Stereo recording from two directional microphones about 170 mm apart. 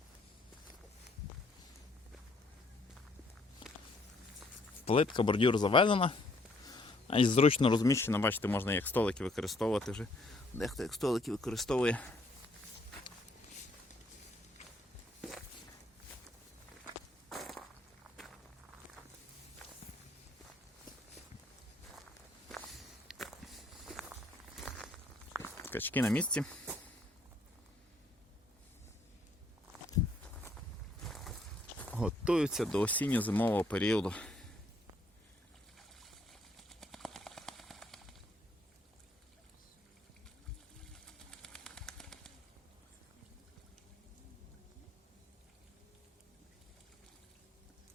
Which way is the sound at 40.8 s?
5° left (ahead or behind).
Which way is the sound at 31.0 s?
Centre (ahead or behind).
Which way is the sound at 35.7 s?
Centre (ahead or behind).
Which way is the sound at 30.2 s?
10° left (ahead or behind).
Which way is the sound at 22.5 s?
Centre (ahead or behind).